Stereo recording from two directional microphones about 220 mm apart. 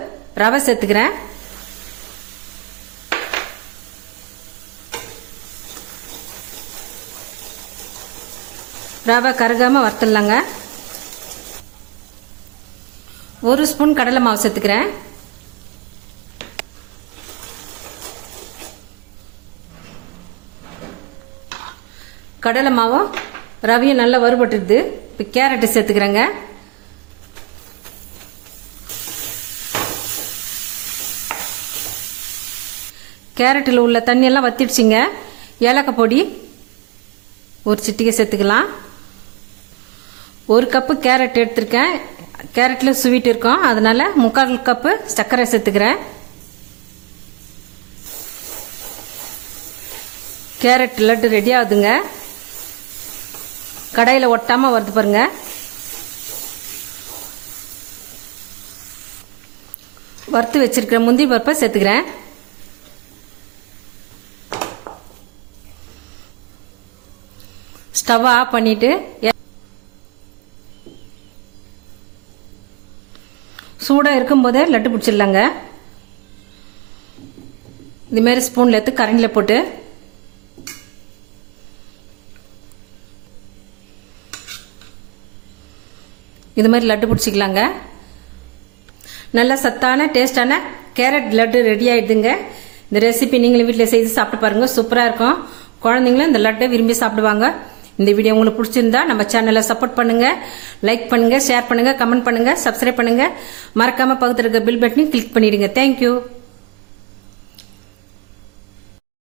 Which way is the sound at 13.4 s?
40° right (ahead or behind).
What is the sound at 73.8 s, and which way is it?
Speech, 50° right (ahead or behind).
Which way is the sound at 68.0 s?
40° right (ahead or behind).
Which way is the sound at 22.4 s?
50° right (ahead or behind).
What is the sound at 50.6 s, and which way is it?
A woman's voice, 50° right (ahead or behind).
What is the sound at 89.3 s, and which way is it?
A woman's voice, 50° right (ahead or behind).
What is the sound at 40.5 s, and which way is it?
A woman's voice, 50° right (ahead or behind).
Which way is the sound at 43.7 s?
50° right (ahead or behind).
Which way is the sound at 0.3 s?
45° right (ahead or behind).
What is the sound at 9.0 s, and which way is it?
Speech, 50° right (ahead or behind).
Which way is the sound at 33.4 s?
50° right (ahead or behind).